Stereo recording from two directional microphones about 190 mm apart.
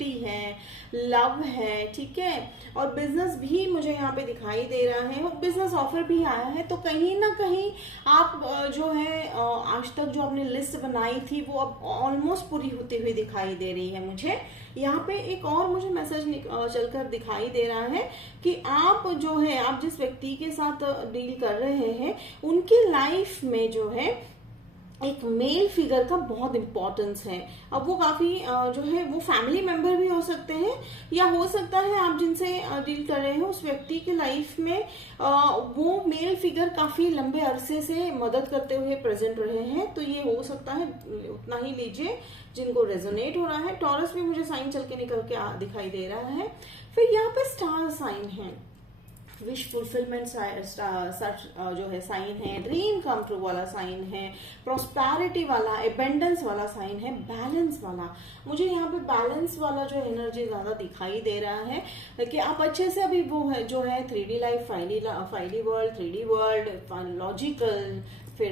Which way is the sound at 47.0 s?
35° right (ahead or behind).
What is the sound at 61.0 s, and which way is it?
A woman's voice, 35° right (ahead or behind).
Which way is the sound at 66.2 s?
30° right (ahead or behind).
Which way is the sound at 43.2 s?
30° right (ahead or behind).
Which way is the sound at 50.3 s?
40° right (ahead or behind).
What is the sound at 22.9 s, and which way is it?
A woman's voice, 35° right (ahead or behind).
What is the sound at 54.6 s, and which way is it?
A woman's voice, 35° right (ahead or behind).